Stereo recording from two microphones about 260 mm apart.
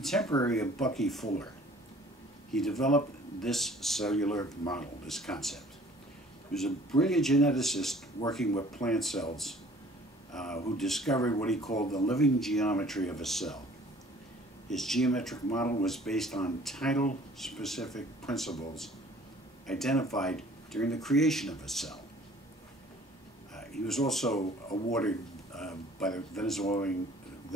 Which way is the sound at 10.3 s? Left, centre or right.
Centre.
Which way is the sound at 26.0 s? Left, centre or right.
Centre.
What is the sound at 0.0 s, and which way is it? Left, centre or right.
Speech, centre.